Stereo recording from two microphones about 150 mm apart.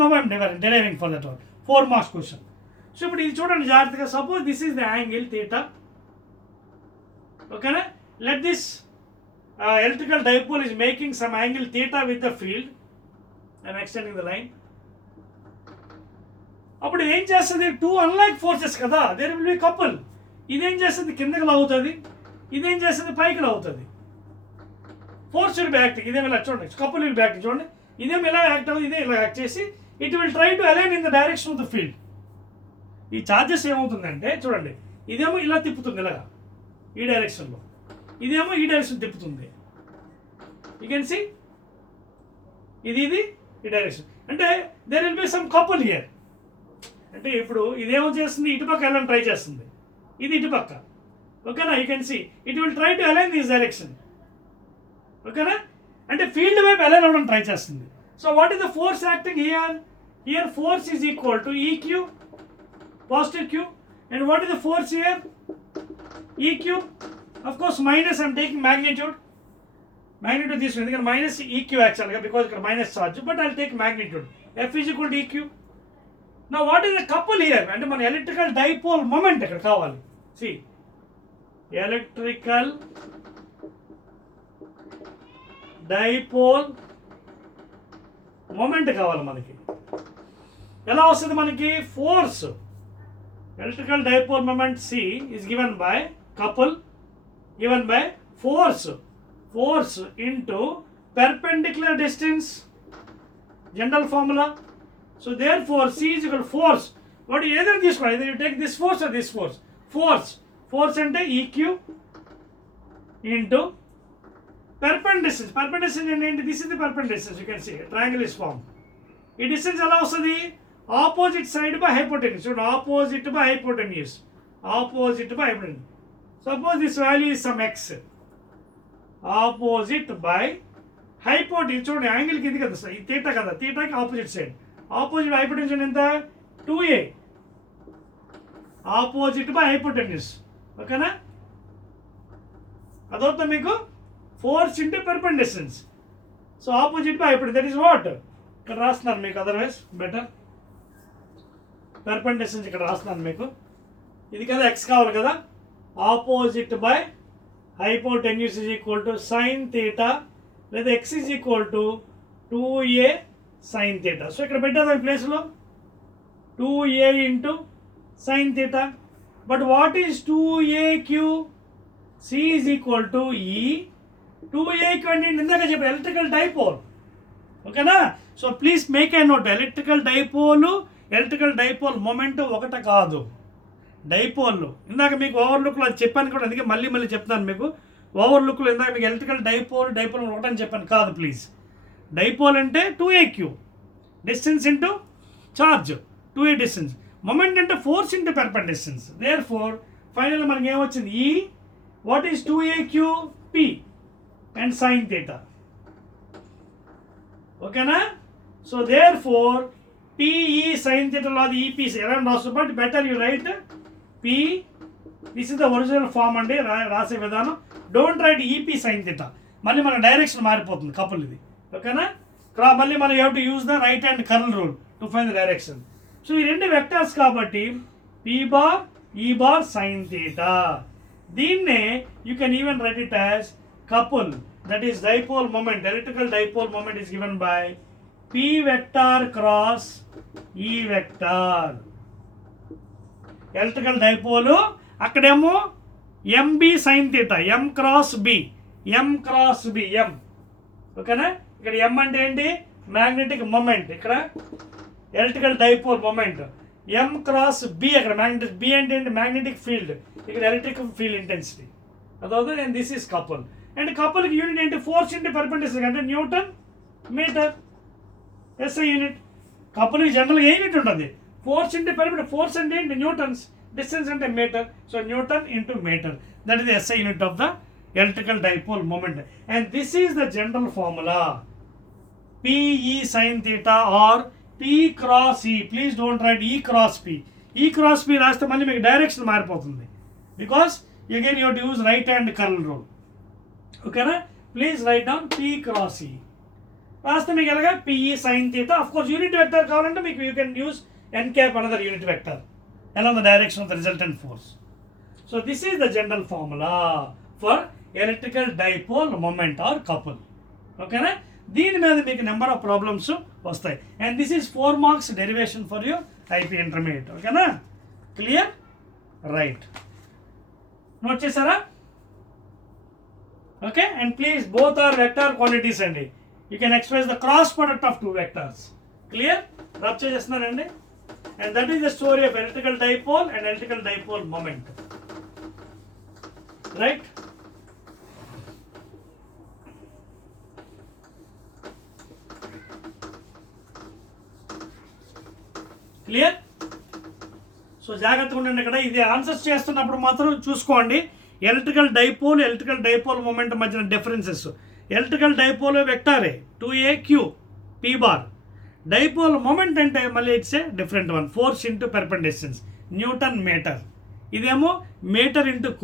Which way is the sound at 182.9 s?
30° right (ahead or behind).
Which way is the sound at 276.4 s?
25° right (ahead or behind).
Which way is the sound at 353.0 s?
15° right (ahead or behind).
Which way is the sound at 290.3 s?
25° right (ahead or behind).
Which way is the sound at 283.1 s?
25° right (ahead or behind).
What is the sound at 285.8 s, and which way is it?
A man's voice, 25° right (ahead or behind).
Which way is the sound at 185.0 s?
10° right (ahead or behind).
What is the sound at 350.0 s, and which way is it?
Speech, 20° right (ahead or behind).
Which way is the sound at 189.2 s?
25° right (ahead or behind).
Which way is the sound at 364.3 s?
10° right (ahead or behind).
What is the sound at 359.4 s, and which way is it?
Speech, 15° right (ahead or behind).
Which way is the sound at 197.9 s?
15° right (ahead or behind).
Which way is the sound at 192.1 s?
10° right (ahead or behind).